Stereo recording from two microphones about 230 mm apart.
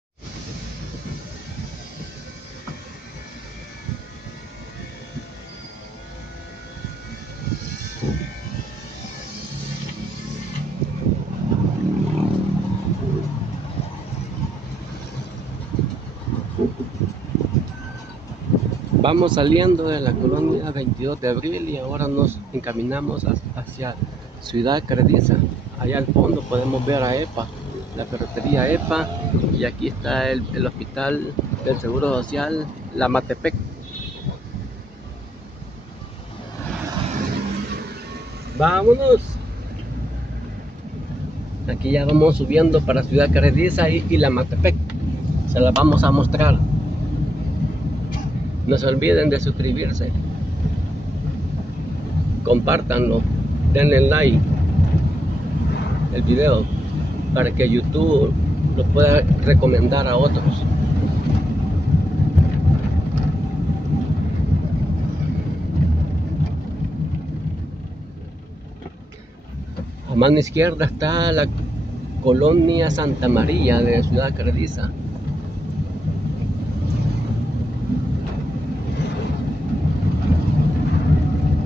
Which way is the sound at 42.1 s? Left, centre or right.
Centre.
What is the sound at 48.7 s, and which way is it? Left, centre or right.
Speech, centre.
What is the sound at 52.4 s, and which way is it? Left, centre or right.
Speech, centre.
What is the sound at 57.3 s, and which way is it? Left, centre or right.
Speech, centre.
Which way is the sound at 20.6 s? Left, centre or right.
Centre.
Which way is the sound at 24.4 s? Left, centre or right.
Centre.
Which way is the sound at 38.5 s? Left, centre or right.
Centre.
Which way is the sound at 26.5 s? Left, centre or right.
Centre.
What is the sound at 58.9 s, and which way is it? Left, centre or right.
Speech, centre.